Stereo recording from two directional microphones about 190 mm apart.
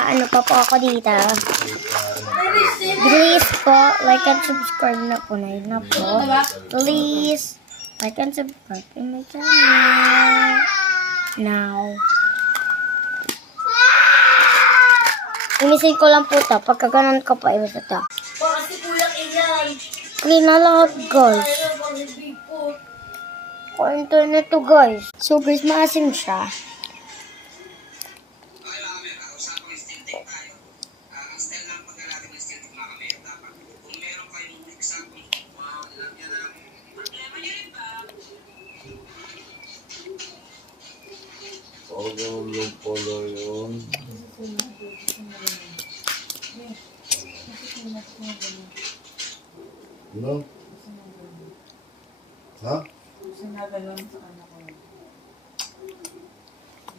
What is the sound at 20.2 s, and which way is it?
A child's voice, 25° right (ahead or behind).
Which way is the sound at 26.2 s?
10° right (ahead or behind).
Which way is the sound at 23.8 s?
20° right (ahead or behind).